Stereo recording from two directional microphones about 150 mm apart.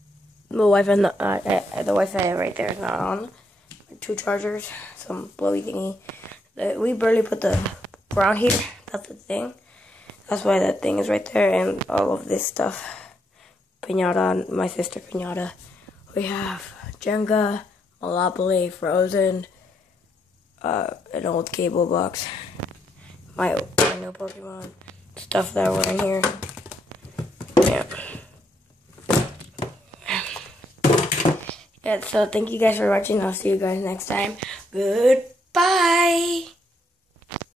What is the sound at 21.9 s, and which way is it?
Speech, 25° left (ahead or behind).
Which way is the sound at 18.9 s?
15° left (ahead or behind).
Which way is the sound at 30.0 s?
5° left (ahead or behind).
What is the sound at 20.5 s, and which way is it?
Speech, 50° left (ahead or behind).